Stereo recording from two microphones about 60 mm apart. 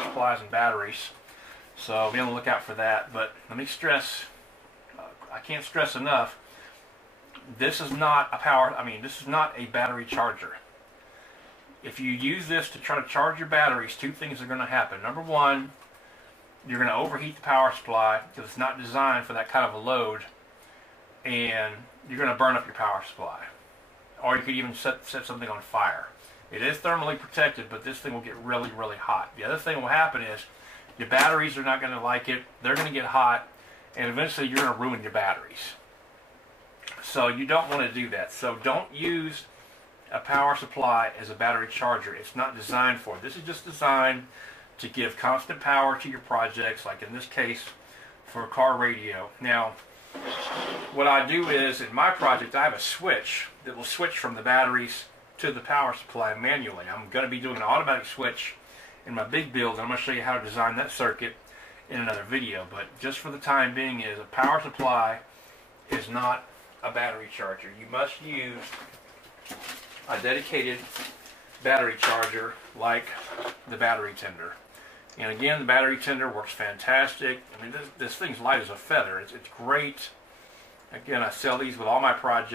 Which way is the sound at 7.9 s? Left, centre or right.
Centre.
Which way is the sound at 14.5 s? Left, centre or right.
Centre.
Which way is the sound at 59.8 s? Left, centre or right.
Left.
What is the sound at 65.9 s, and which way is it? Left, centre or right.
Speech, centre.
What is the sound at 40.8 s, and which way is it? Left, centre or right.
Speech, centre.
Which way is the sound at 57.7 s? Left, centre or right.
Centre.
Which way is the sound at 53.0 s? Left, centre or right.
Centre.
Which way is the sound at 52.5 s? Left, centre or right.
Left.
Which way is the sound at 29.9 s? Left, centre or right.
Centre.